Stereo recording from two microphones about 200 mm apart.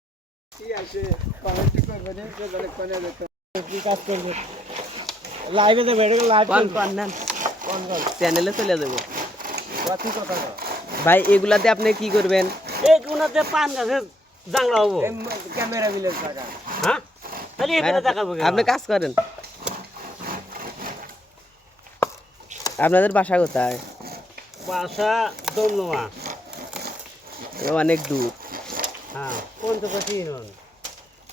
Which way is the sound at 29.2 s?
40° right (ahead or behind).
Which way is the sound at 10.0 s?
45° right (ahead or behind).